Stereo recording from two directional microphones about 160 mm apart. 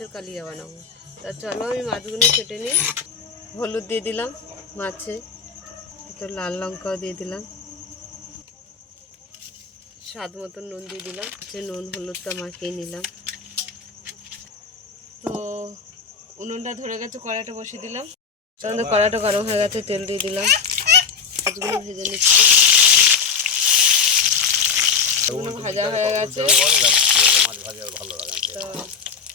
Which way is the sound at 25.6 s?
45° right (ahead or behind).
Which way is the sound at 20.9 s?
90° right.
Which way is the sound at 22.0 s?
10° right (ahead or behind).